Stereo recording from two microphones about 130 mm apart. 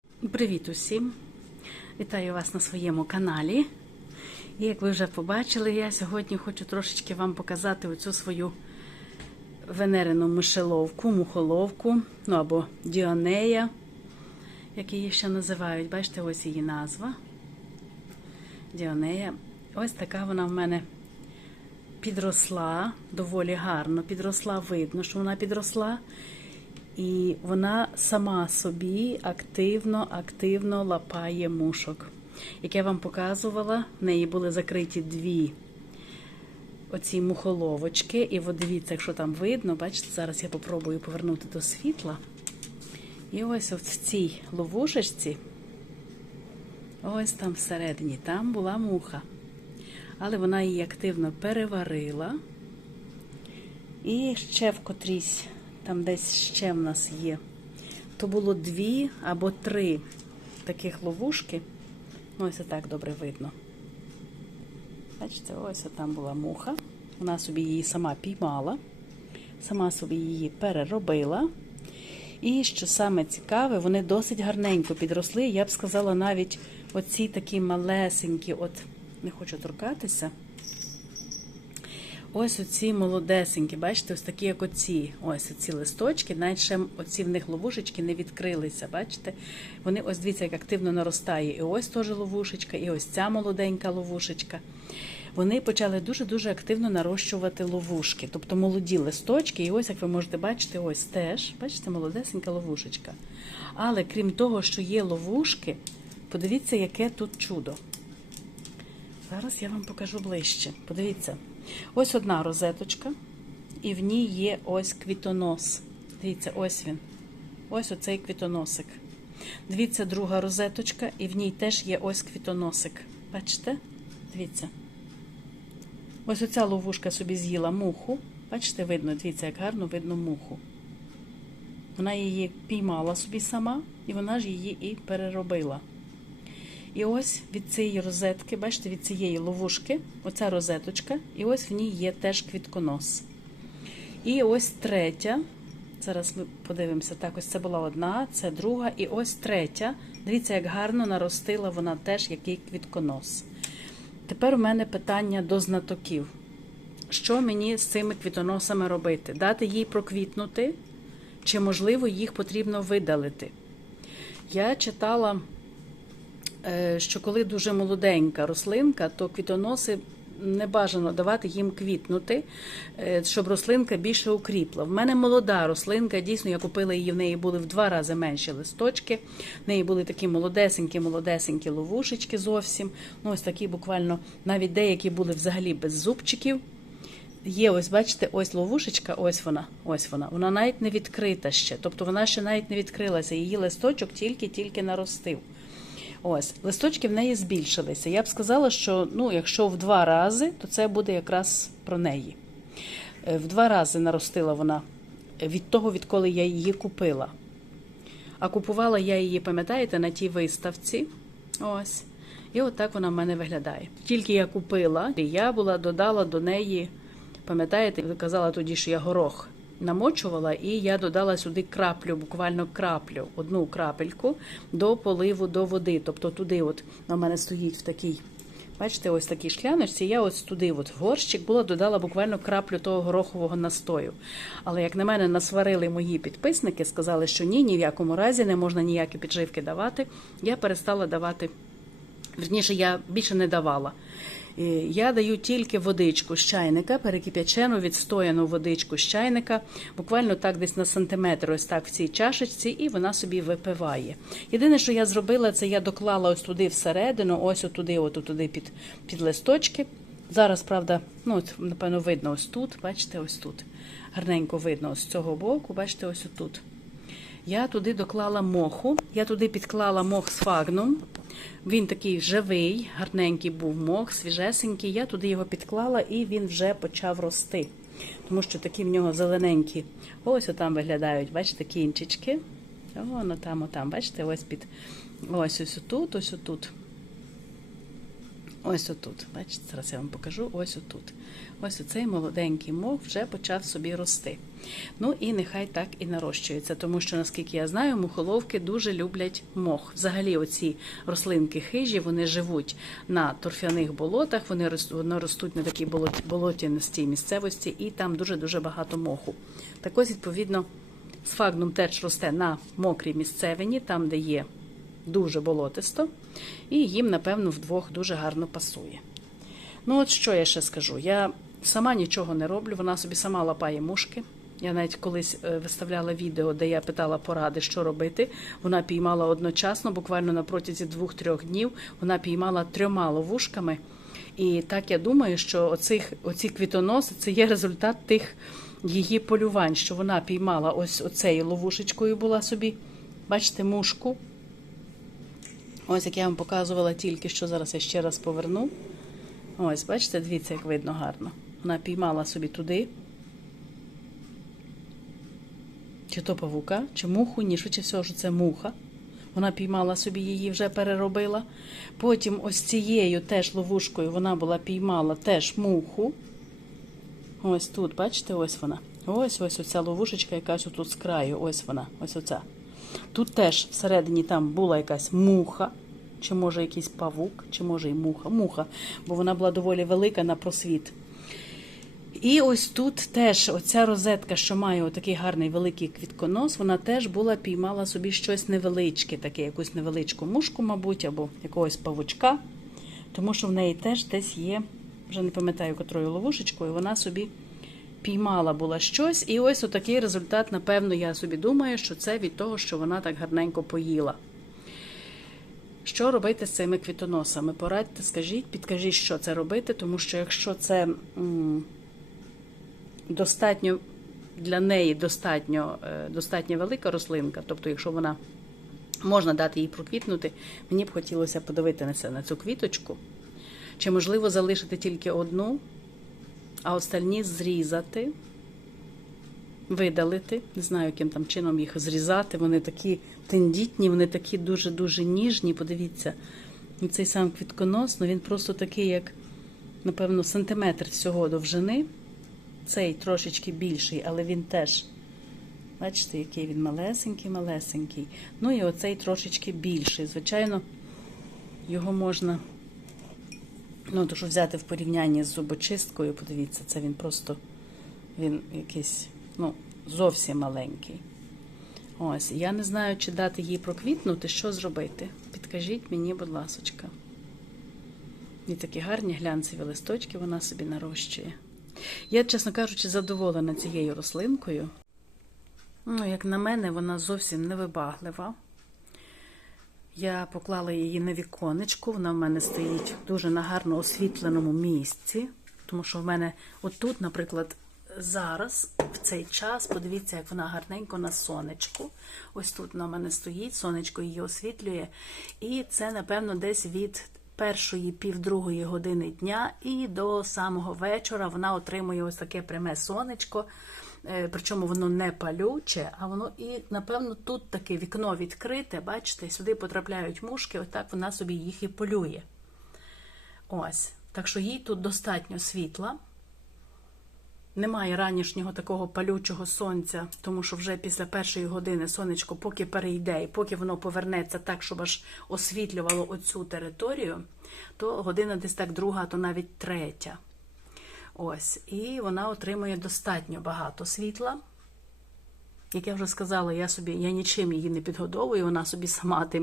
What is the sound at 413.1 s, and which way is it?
Speech, 15° right (ahead or behind).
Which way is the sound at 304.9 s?
Centre (ahead or behind).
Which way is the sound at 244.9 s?
5° right (ahead or behind).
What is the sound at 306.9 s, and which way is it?
Speech, 10° right (ahead or behind).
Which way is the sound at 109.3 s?
15° right (ahead or behind).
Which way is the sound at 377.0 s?
5° left (ahead or behind).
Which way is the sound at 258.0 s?
Centre (ahead or behind).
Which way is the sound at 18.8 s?
10° right (ahead or behind).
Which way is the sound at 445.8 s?
15° right (ahead or behind).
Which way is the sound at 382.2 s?
Centre (ahead or behind).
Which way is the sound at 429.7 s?
Centre (ahead or behind).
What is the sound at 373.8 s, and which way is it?
A woman's voice, 30° left (ahead or behind).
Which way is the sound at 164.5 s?
15° right (ahead or behind).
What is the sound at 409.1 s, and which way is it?
Speech, centre (ahead or behind).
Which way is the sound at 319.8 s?
10° right (ahead or behind).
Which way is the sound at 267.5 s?
5° right (ahead or behind).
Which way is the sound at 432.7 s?
20° right (ahead or behind).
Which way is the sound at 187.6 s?
Centre (ahead or behind).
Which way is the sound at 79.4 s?
20° right (ahead or behind).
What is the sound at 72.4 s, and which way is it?
Speech, centre (ahead or behind).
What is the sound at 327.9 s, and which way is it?
Speech, 15° right (ahead or behind).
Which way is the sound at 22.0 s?
10° right (ahead or behind).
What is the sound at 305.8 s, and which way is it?
Speech, 5° left (ahead or behind).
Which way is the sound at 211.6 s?
Centre (ahead or behind).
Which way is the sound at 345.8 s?
Centre (ahead or behind).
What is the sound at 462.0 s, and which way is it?
Speech, 5° right (ahead or behind).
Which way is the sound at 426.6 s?
Centre (ahead or behind).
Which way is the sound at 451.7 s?
5° right (ahead or behind).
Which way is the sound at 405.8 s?
5° left (ahead or behind).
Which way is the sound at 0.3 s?
10° right (ahead or behind).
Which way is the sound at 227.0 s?
25° right (ahead or behind).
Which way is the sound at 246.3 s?
20° right (ahead or behind).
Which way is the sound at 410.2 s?
10° right (ahead or behind).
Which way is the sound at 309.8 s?
20° right (ahead or behind).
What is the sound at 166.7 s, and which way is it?
Speech, 5° right (ahead or behind).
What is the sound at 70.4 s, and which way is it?
Speech, centre (ahead or behind).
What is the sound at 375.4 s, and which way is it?
Speech, centre (ahead or behind).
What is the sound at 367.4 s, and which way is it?
Speech, centre (ahead or behind).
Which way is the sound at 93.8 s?
5° right (ahead or behind).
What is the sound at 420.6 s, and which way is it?
Speech, 15° right (ahead or behind).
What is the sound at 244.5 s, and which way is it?
Speech, 20° right (ahead or behind).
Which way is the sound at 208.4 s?
Centre (ahead or behind).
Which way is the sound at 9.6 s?
10° right (ahead or behind).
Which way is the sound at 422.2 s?
5° right (ahead or behind).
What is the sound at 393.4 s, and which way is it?
Speech, centre (ahead or behind).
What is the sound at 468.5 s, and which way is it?
Speech, 5° right (ahead or behind).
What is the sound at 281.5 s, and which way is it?
Speech, 5° right (ahead or behind).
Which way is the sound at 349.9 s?
Centre (ahead or behind).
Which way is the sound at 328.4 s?
15° right (ahead or behind).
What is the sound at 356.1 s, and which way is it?
Speech, centre (ahead or behind).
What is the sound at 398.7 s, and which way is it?
Speech, 5° right (ahead or behind).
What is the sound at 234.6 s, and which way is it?
Speech, 5° right (ahead or behind).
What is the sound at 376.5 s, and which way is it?
A woman's voice, 25° left (ahead or behind).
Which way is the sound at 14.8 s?
10° right (ahead or behind).